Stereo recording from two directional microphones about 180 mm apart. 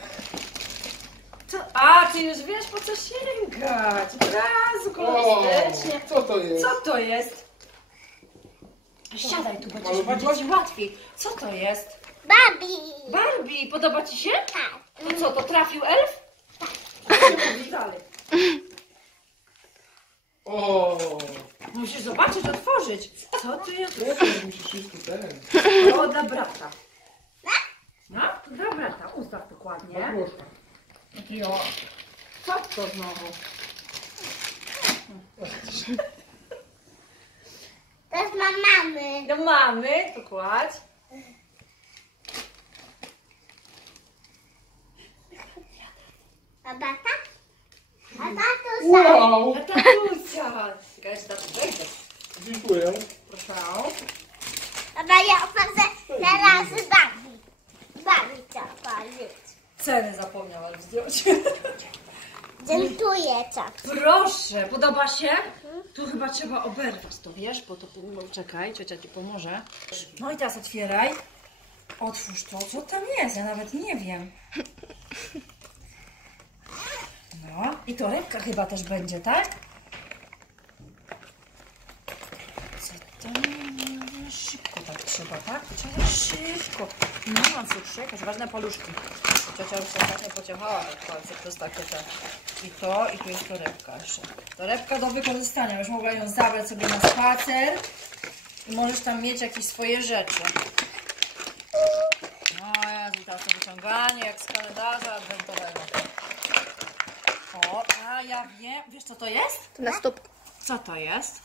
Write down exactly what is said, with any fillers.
Co? A, ty już wiesz, po co sięgać. Od razu kolorystycznie. Co to jest? Co to jest? Siadaj tu, będziesz bardziej łatwiej. Co to jest? Barbie. Barbie, podoba ci się? Tak. To co, to trafił elf? Tak. Dalej. O. Musisz zobaczyć, otworzyć. Co ty jest? Musisz iść tutaj. O, dla brata. No, dla brata. Ustaw dokładnie. Jo. Co to znowu? To jest dla mamy. Do mamy, to kładź. A tata? A tatusia. Wow. A tatusia. Czekaj, że tatuś wejdzie. Dziękuję. Proszę. Ale ja opłacę teraz Barbie. Barbie trzeba powiedzieć. Ceny zapomniał, ale zdjąć. Dziękuję, tak. Proszę, podoba się? Hmm? Tu chyba trzeba oberwać to, wiesz, bo to... Czekaj, ciocia ci pomoże. No i teraz otwieraj. Otwórz to. Co tam jest? Ja nawet nie wiem. No i torebka chyba też będzie, tak? Co tam? Szybko tak trzeba, tak? Trzeba szybko. No, mam cukrzyk, ważne paluszki. Ciocia już ostatnio pociechała tak palce przez takie te. I to, i tu jest torebka jeszcze. Torebka do wykorzystania. Już mogła ją zabrać sobie na spacer. I możesz tam mieć jakieś swoje rzeczy. No Jezu, teraz to wyciąganie jak z kalendarza adwentowego. O, a ja wiem. Wiesz co to jest? To na stóp. Co to jest?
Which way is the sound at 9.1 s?
30° left (ahead or behind).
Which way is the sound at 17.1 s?
10° left (ahead or behind).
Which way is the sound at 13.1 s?
45° left (ahead or behind).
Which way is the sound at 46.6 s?
10° left (ahead or behind).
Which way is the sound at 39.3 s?
30° left (ahead or behind).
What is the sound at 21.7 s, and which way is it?
A woman's voice, 30° left (ahead or behind).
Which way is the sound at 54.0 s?
10° left (ahead or behind).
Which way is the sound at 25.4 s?
5° left (ahead or behind).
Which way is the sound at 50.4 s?
35° left (ahead or behind).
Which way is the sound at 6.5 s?
30° left (ahead or behind).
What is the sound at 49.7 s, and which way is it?
Speech, centre (ahead or behind).